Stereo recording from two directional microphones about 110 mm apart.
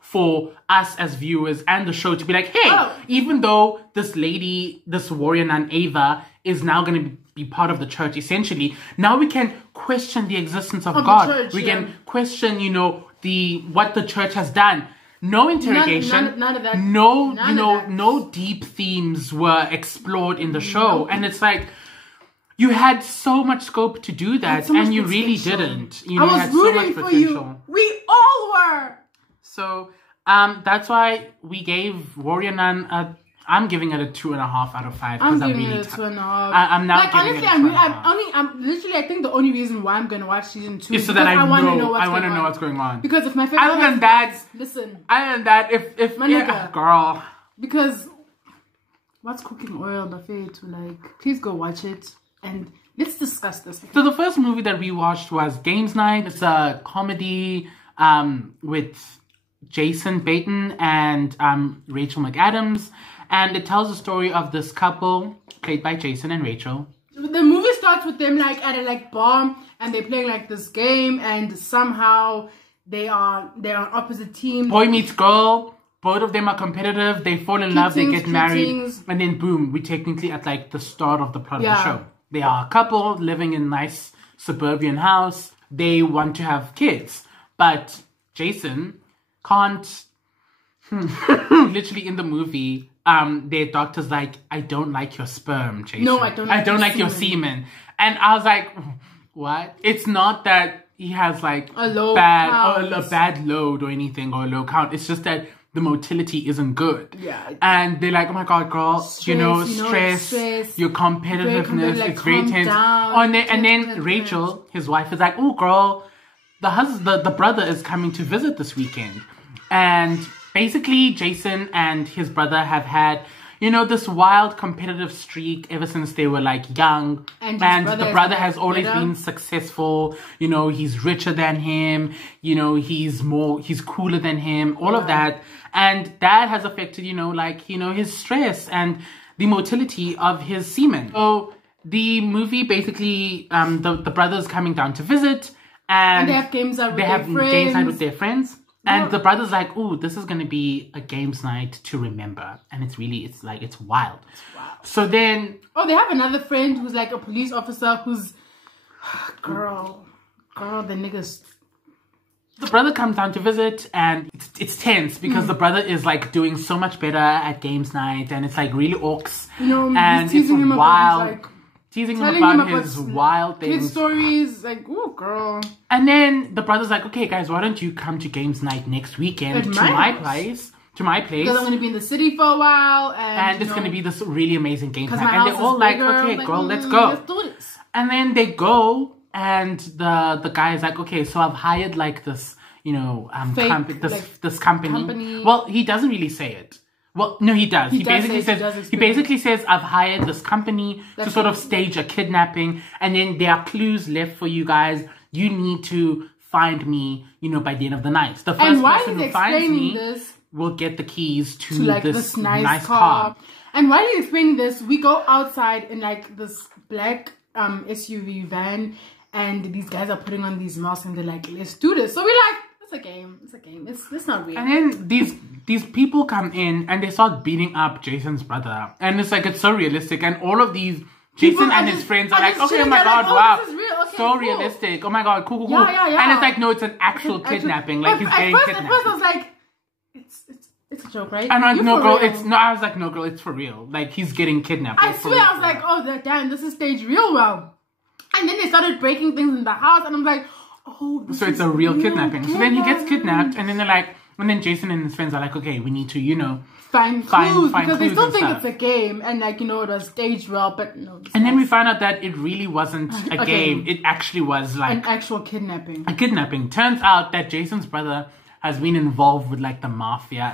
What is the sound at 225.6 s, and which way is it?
Speech, 15° right (ahead or behind).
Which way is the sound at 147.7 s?
10° right (ahead or behind).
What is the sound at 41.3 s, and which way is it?
A woman's voice, 40° left (ahead or behind).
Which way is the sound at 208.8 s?
45° left (ahead or behind).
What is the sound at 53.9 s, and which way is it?
Speech, 10° right (ahead or behind).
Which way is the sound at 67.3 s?
45° left (ahead or behind).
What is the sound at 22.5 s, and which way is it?
Speech, 10° right (ahead or behind).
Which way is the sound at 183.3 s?
15° right (ahead or behind).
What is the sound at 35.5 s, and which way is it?
A woman's voice, 50° left (ahead or behind).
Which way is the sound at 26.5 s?
40° left (ahead or behind).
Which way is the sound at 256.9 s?
40° left (ahead or behind).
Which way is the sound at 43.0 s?
45° left (ahead or behind).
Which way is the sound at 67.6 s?
45° left (ahead or behind).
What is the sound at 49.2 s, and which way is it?
A woman's voice, 40° left (ahead or behind).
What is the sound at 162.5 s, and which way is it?
Speech, 5° right (ahead or behind).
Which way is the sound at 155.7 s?
50° left (ahead or behind).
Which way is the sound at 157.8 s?
40° left (ahead or behind).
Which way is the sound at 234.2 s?
10° right (ahead or behind).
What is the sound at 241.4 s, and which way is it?
Speech, 15° right (ahead or behind).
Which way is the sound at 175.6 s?
10° right (ahead or behind).